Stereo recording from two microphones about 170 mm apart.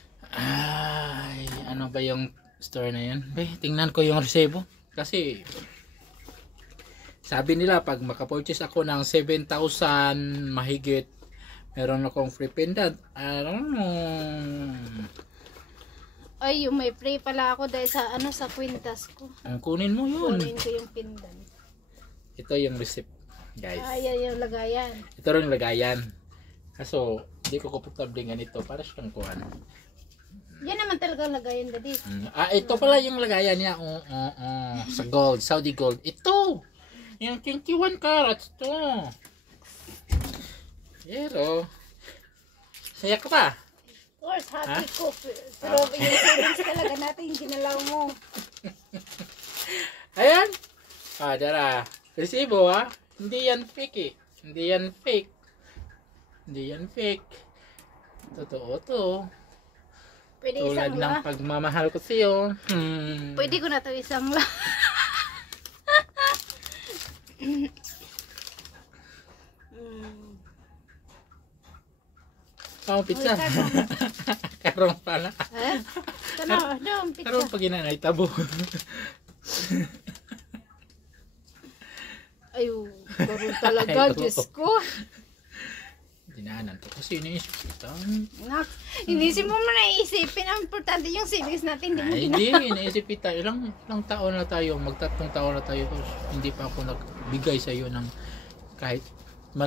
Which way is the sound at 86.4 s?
10° left (ahead or behind).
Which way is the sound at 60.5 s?
10° left (ahead or behind).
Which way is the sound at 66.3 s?
20° left (ahead or behind).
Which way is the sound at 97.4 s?
5° left (ahead or behind).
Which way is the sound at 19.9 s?
10° left (ahead or behind).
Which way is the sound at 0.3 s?
10° left (ahead or behind).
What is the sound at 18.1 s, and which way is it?
A woman's voice, 20° left (ahead or behind).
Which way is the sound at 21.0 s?
5° left (ahead or behind).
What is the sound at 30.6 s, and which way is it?
Speech, 15° left (ahead or behind).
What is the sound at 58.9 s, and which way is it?
Speech, 10° left (ahead or behind).